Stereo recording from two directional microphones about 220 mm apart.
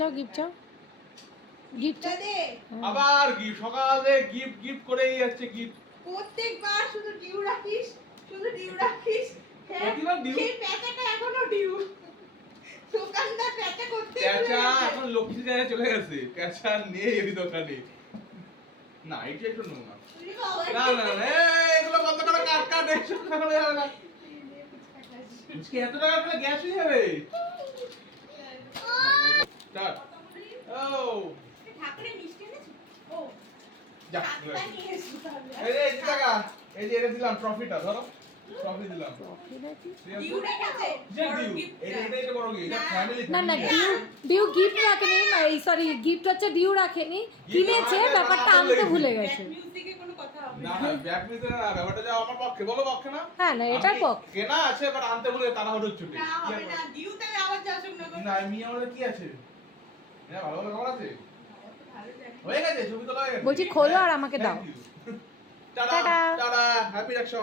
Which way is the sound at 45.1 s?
25° left (ahead or behind).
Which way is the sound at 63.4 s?
10° left (ahead or behind).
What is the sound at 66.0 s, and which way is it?
Speech, 10° left (ahead or behind).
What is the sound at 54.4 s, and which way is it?
Speech, 10° right (ahead or behind).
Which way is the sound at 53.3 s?
15° left (ahead or behind).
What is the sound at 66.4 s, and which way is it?
Speech, 10° right (ahead or behind).